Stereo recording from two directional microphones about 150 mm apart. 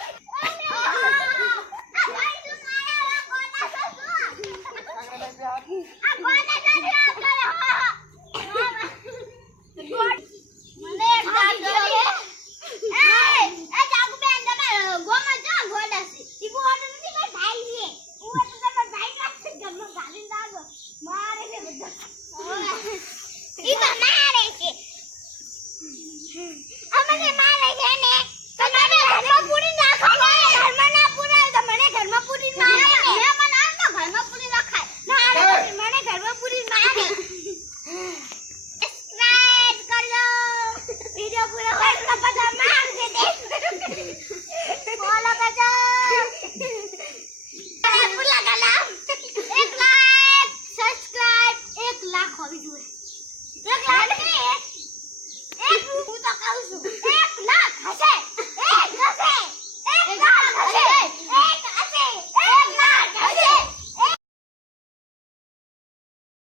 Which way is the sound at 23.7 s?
5° left (ahead or behind).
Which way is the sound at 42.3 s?
15° right (ahead or behind).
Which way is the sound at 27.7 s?
20° right (ahead or behind).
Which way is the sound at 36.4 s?
25° right (ahead or behind).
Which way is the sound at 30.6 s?
20° right (ahead or behind).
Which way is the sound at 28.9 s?
Centre (ahead or behind).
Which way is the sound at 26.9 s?
25° right (ahead or behind).